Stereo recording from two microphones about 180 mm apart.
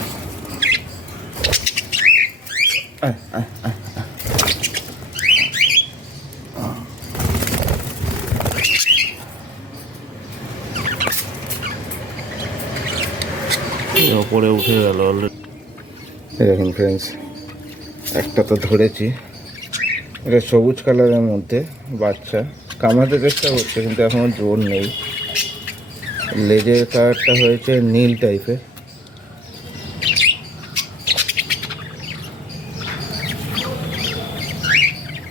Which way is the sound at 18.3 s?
10° right (ahead or behind).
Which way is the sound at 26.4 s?
20° right (ahead or behind).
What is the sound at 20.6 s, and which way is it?
Speech, 5° right (ahead or behind).